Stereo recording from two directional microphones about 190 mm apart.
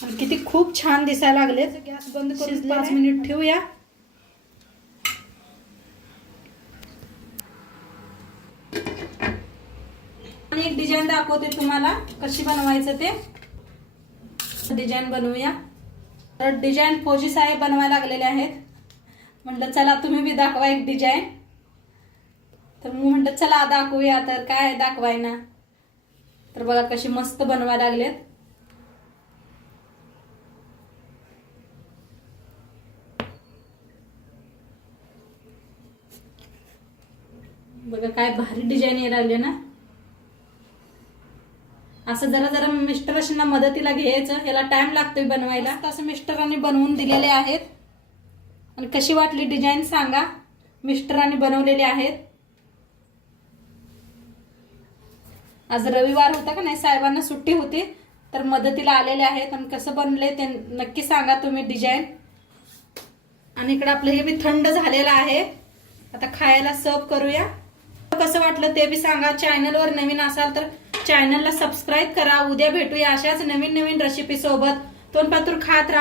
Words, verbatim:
आणि किती खूप छान दिसायला लागले. गॅस बंद करून पाच मिनिट ठेवूया. आणि एक डिझाईन दाखवते तुम्हाला कशी बनवायचं ते. डिझाईन बनवूया. तर डिझाईन फौजी साहेब बनवायला लागलेले आहेत. म्हटलं चला तुम्ही बी दाखवा एक डिझाईन. तर मी म्हटलं चला दाखवूया. तर काय दाखवाय ना. तर बघा कशी मस्त बनवायला लागलेत. बघा काय भारी डिझाईन यायला लागले ना. असं जरा जरा मिस्टरांना मदतीला घ्यायचं. याला टाइम लागतोय बनवायला. असं मिस्टरांनी बनवून दिलेले आहेत. आणि कशी वाटली डिझाईन सांगा. मिस्टरांनी बनवलेले आहेत. आज रविवार होता का नाही, साहेबांना सुट्टी होती तर मदतीला आलेले आहेत. आणि कसं बनले ते नक्की सांगा तुम्ही डिझाईन. आणि इकडे आपलं हे बी थंड झालेलं आहे. आता खायला सर्व करूया. कसं वाटलं ते बी सांगा. चॅनलवर नवीन असाल तर चॅनलला सबस्क्राईब करा. उद्या भेटूया अशाच नवीन नवीन रेसिपी सोबत. तोंडपातूर खात राहा.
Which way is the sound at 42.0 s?
30° right (ahead or behind).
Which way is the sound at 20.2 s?
30° right (ahead or behind).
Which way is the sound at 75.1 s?
45° right (ahead or behind).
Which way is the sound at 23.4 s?
30° right (ahead or behind).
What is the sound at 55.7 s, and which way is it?
A woman's voice, 25° right (ahead or behind).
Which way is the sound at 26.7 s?
30° right (ahead or behind).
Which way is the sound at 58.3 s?
25° right (ahead or behind).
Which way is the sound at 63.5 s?
45° right (ahead or behind).